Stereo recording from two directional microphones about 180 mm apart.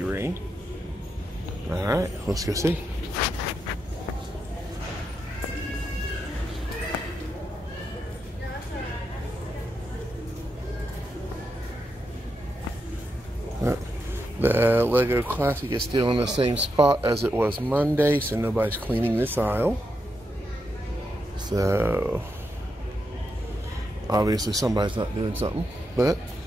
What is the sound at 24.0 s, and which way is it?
Speech, 20° right (ahead or behind).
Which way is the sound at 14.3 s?
10° right (ahead or behind).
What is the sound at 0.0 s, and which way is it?
Music, 10° right (ahead or behind).